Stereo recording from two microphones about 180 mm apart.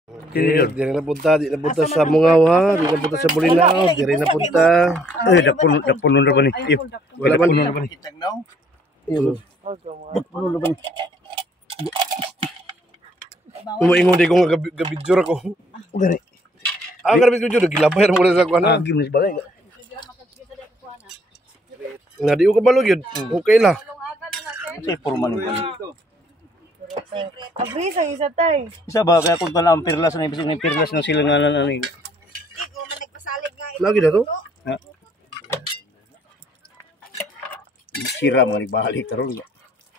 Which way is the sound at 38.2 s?
90° left.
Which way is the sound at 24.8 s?
20° left (ahead or behind).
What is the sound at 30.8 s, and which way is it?
Speech, 70° left (ahead or behind).